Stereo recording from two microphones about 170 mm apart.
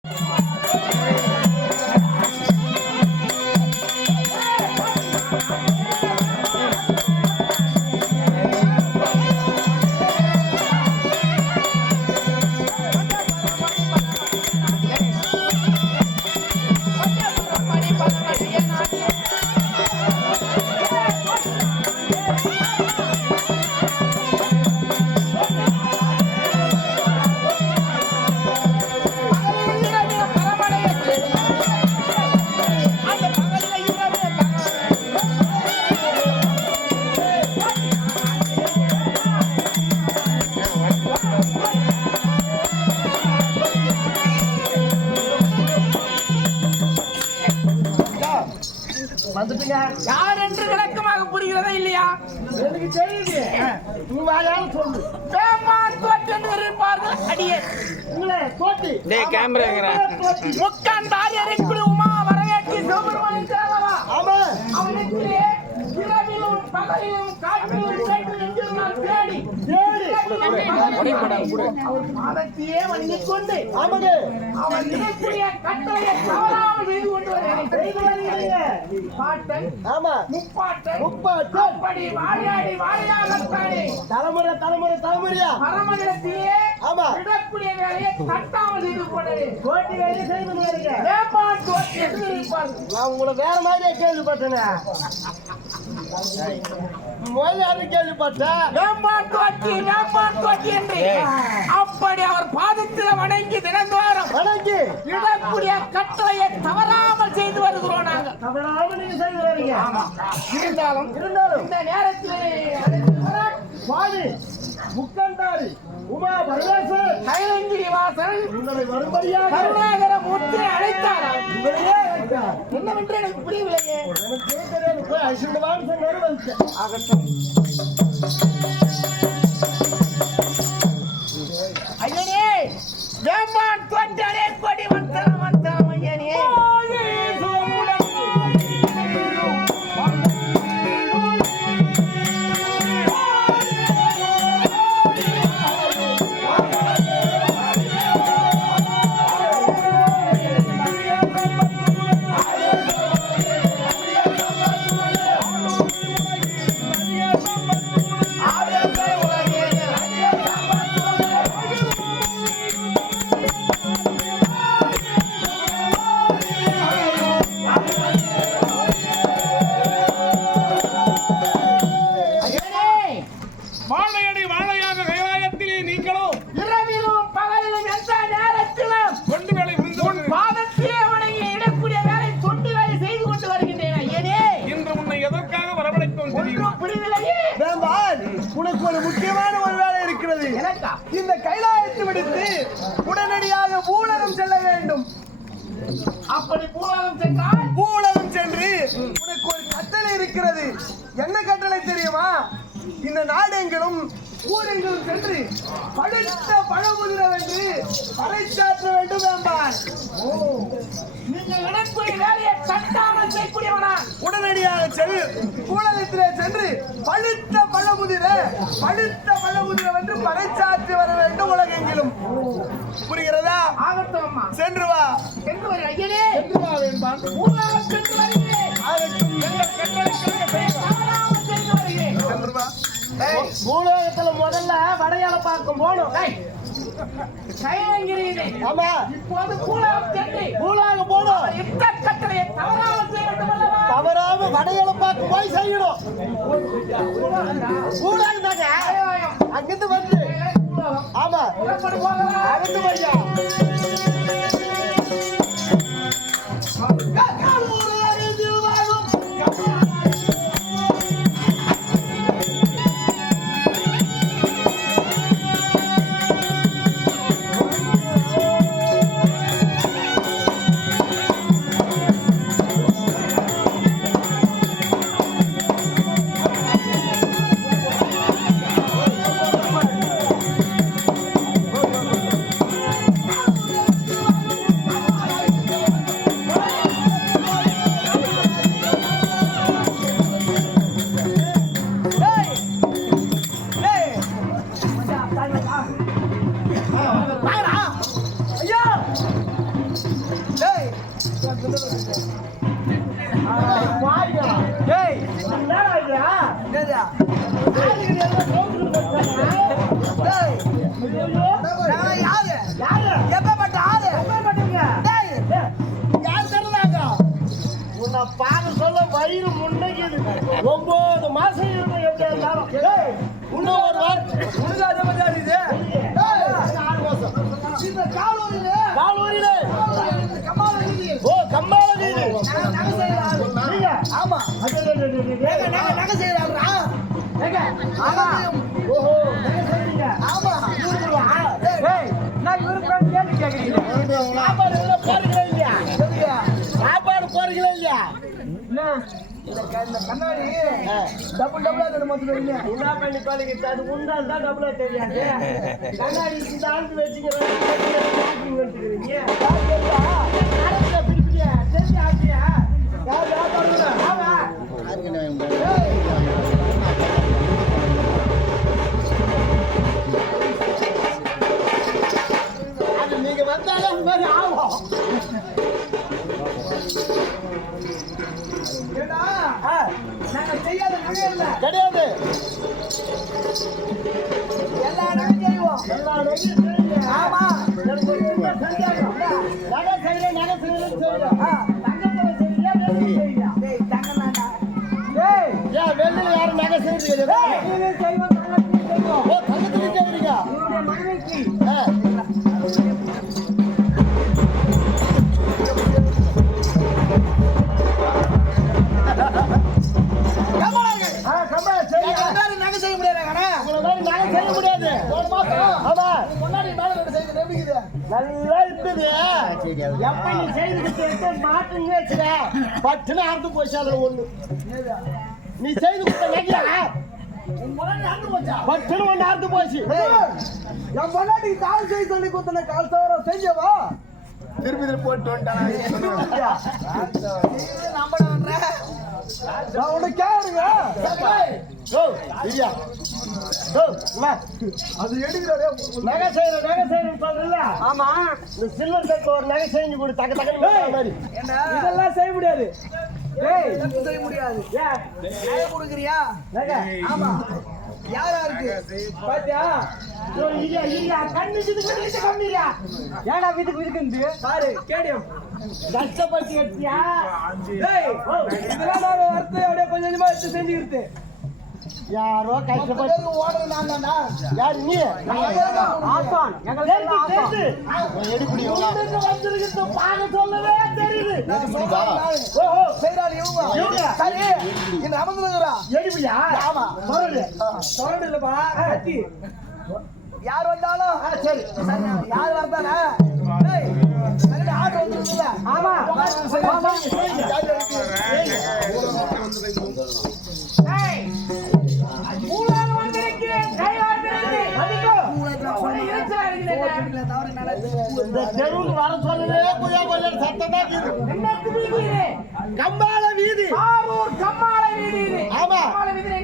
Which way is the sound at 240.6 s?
25° right (ahead or behind).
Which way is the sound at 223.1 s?
10° right (ahead or behind).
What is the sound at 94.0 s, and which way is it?
A man's voice, 25° right (ahead or behind).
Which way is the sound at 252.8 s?
25° right (ahead or behind).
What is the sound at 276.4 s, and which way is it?
Music, 20° left (ahead or behind).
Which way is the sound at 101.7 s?
15° right (ahead or behind).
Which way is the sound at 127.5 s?
30° left (ahead or behind).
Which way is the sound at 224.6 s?
10° right (ahead or behind).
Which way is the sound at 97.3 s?
25° right (ahead or behind).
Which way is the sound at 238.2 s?
20° right (ahead or behind).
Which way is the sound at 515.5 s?
20° right (ahead or behind).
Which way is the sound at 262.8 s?
15° left (ahead or behind).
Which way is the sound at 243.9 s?
20° right (ahead or behind).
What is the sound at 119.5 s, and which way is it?
Speech, 10° right (ahead or behind).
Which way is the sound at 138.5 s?
25° left (ahead or behind).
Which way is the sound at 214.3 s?
10° right (ahead or behind).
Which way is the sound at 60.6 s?
5° right (ahead or behind).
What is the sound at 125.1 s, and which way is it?
A man's voice, 20° right (ahead or behind).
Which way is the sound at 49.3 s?
10° right (ahead or behind).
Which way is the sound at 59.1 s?
45° left (ahead or behind).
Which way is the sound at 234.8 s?
25° right (ahead or behind).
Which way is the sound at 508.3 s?
25° right (ahead or behind).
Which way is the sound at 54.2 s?
20° right (ahead or behind).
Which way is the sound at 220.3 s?
15° right (ahead or behind).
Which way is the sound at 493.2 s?
30° left (ahead or behind).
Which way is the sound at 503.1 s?
15° right (ahead or behind).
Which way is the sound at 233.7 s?
20° right (ahead or behind).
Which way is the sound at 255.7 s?
35° left (ahead or behind).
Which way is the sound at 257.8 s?
35° left (ahead or behind).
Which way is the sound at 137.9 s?
15° left (ahead or behind).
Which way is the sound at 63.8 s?
20° right (ahead or behind).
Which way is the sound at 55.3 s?
10° right (ahead or behind).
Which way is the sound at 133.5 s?
Centre (ahead or behind).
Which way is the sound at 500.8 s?
30° left (ahead or behind).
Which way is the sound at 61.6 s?
10° right (ahead or behind).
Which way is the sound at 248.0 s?
20° right (ahead or behind).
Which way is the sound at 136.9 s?
10° left (ahead or behind).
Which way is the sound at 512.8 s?
20° right (ahead or behind).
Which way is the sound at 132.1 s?
Centre (ahead or behind).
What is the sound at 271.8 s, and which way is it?
Music, 25° left (ahead or behind).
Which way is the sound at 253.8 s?
15° left (ahead or behind).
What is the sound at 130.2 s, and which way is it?
Music, 30° left (ahead or behind).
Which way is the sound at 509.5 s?
20° right (ahead or behind).